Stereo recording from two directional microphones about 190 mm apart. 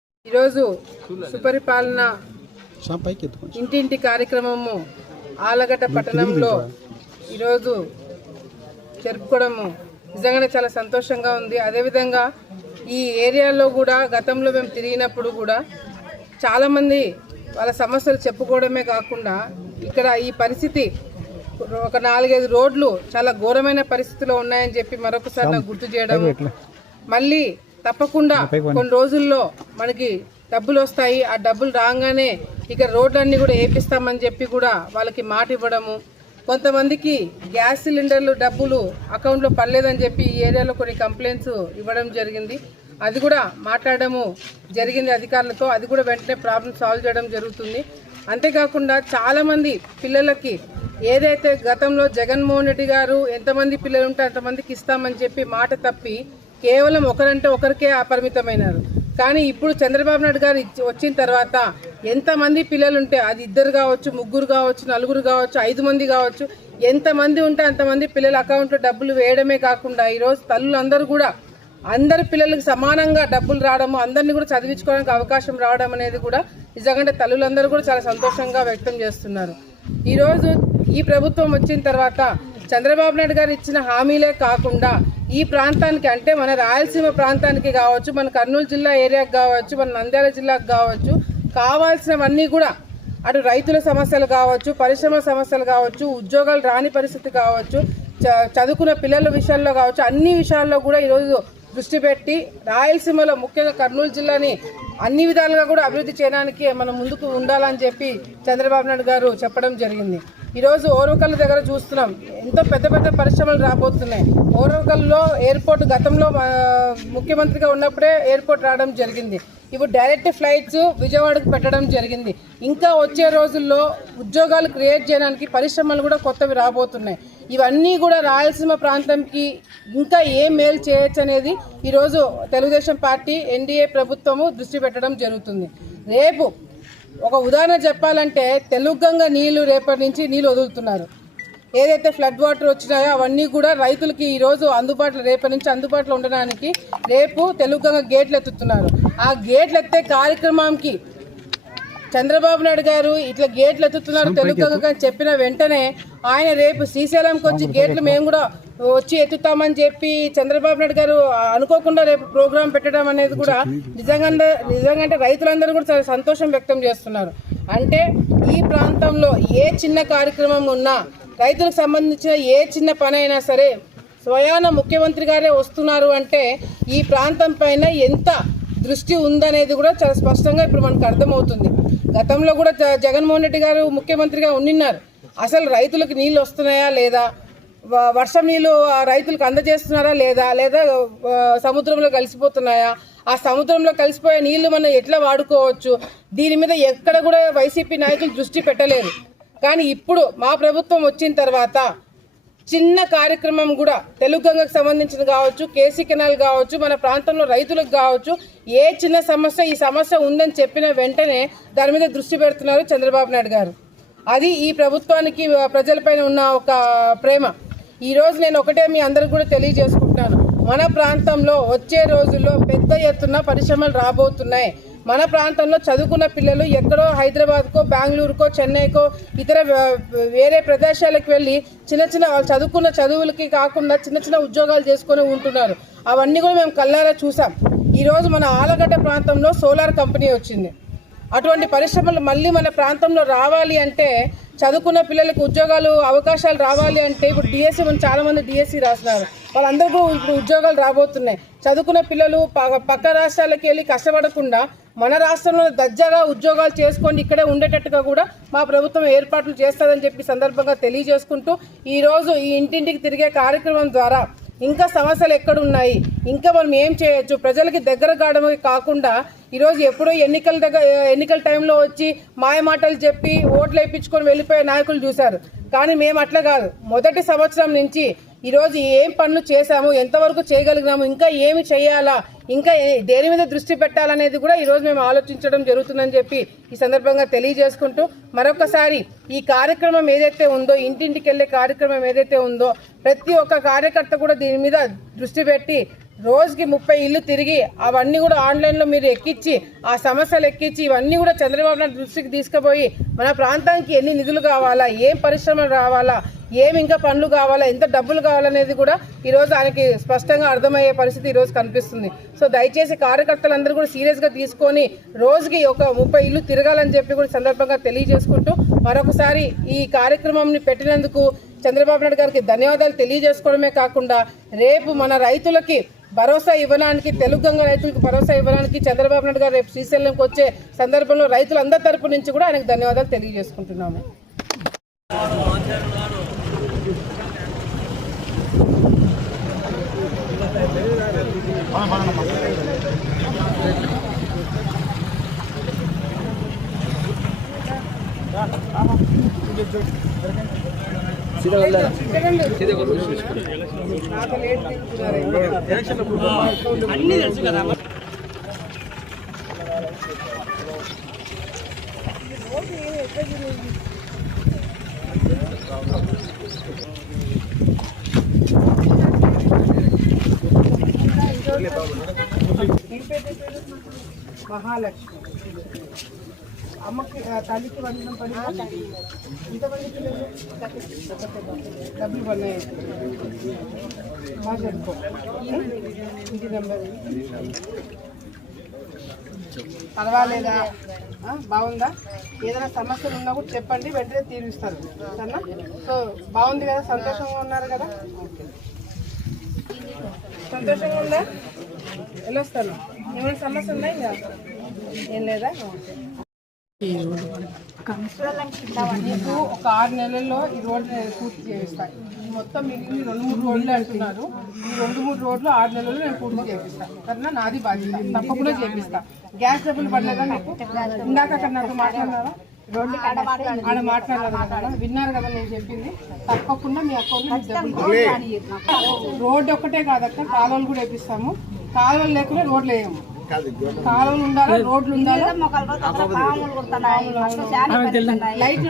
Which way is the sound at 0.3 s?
10° right (ahead or behind).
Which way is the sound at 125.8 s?
20° right (ahead or behind).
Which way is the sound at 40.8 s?
5° right (ahead or behind).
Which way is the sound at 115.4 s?
15° right (ahead or behind).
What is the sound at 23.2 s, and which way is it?
Speech, 10° right (ahead or behind).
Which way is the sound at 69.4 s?
5° right (ahead or behind).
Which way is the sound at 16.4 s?
10° right (ahead or behind).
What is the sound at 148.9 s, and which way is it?
Speech, 15° right (ahead or behind).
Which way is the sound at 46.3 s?
10° right (ahead or behind).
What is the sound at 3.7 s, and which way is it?
Speech, 10° right (ahead or behind).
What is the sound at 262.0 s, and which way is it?
A woman's voice, 10° right (ahead or behind).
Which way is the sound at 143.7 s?
10° right (ahead or behind).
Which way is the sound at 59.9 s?
10° right (ahead or behind).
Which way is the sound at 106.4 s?
15° right (ahead or behind).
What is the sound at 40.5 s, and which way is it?
Speech, 25° right (ahead or behind).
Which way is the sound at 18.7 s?
10° right (ahead or behind).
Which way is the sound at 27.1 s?
10° right (ahead or behind).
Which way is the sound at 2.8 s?
35° right (ahead or behind).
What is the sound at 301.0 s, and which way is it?
A man's voice, 15° right (ahead or behind).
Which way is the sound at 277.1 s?
15° right (ahead or behind).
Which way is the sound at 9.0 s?
10° right (ahead or behind).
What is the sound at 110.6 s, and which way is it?
Speech, 15° right (ahead or behind).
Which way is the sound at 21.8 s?
10° right (ahead or behind).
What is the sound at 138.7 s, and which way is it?
Speech, 15° right (ahead or behind).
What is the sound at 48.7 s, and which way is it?
Speech, 10° right (ahead or behind).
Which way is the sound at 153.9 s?
15° right (ahead or behind).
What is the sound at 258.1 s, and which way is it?
A woman's voice, 15° right (ahead or behind).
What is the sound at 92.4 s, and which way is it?
Speech, 10° right (ahead or behind).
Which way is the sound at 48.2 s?
30° right (ahead or behind).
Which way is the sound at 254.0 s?
20° right (ahead or behind).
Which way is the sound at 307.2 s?
15° right (ahead or behind).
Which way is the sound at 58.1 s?
30° right (ahead or behind).